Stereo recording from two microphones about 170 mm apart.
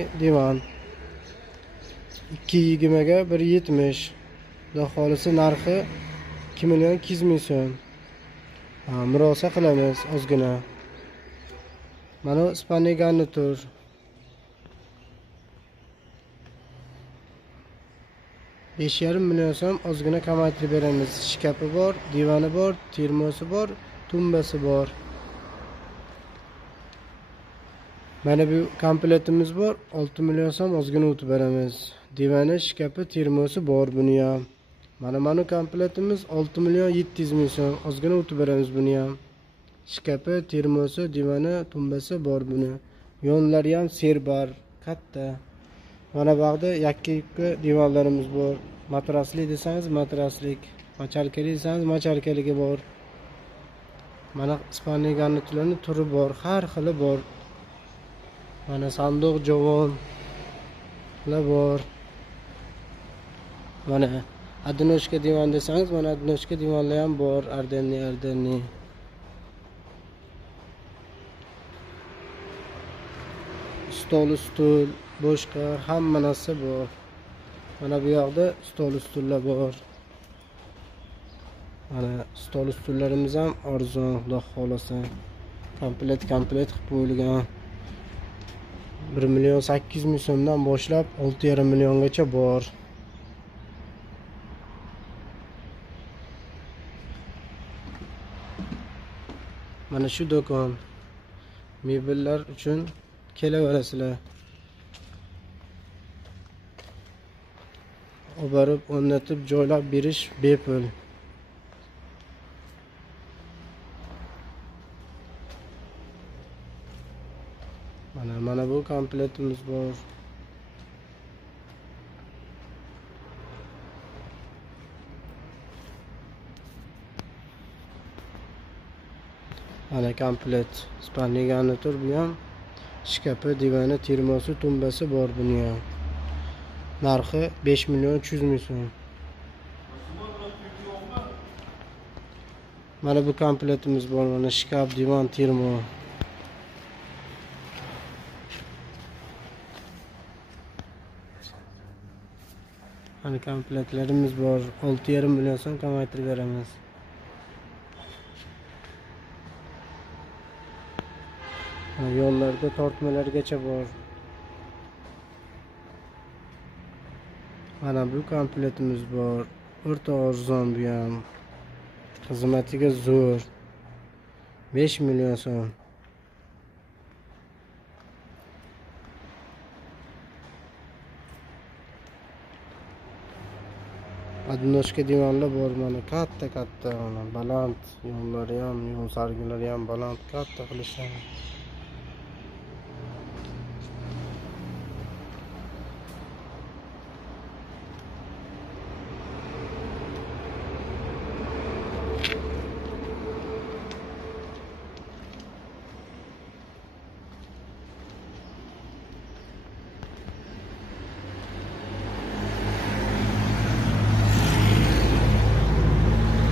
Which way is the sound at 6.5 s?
Centre (ahead or behind).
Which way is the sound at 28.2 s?
10° right (ahead or behind).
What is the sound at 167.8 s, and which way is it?
Speech, 5° right (ahead or behind).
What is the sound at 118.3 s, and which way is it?
Speech, centre (ahead or behind).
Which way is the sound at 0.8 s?
70° right (ahead or behind).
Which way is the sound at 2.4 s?
5° right (ahead or behind).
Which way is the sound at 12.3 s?
Centre (ahead or behind).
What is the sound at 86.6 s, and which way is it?
Speech, 5° left (ahead or behind).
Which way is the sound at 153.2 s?
5° left (ahead or behind).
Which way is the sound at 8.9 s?
Centre (ahead or behind).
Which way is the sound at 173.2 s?
Centre (ahead or behind).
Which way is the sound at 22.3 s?
5° right (ahead or behind).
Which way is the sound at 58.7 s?
5° right (ahead or behind).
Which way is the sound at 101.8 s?
5° right (ahead or behind).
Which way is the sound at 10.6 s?
70° right (ahead or behind).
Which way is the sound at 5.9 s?
70° right (ahead or behind).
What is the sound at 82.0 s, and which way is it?
Speech, 5° left (ahead or behind).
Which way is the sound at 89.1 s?
5° right (ahead or behind).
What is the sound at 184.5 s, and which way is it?
Speech, 5° right (ahead or behind).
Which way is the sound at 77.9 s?
Centre (ahead or behind).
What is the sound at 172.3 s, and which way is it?
Speech, centre (ahead or behind).